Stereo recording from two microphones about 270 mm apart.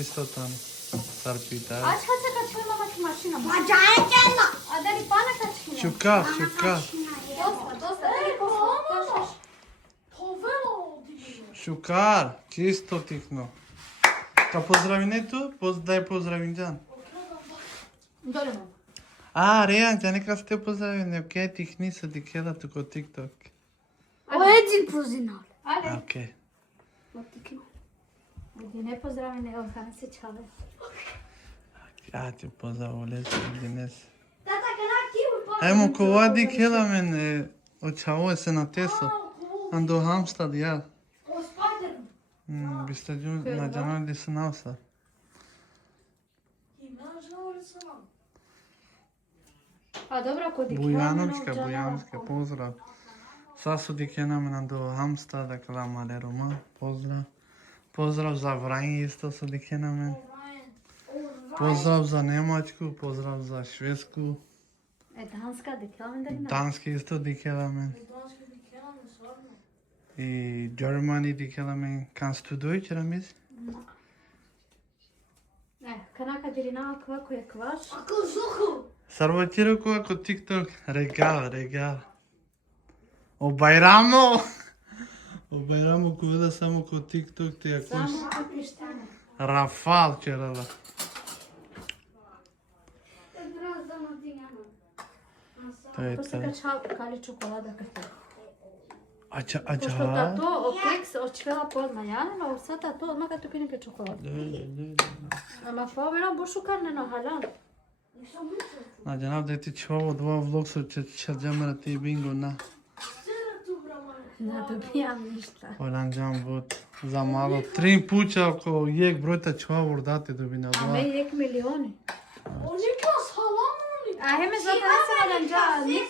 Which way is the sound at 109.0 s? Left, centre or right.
Centre.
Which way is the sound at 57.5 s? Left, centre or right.
Centre.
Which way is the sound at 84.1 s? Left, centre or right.
Centre.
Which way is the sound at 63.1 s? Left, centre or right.
Centre.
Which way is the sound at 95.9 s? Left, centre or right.
Centre.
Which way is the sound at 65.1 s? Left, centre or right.
Centre.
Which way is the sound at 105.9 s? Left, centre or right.
Centre.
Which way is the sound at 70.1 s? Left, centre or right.
Centre.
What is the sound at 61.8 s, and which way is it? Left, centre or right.
Speech, centre.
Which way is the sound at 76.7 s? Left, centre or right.
Centre.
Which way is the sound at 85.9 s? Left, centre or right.
Right.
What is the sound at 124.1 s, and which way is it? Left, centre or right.
Speech, centre.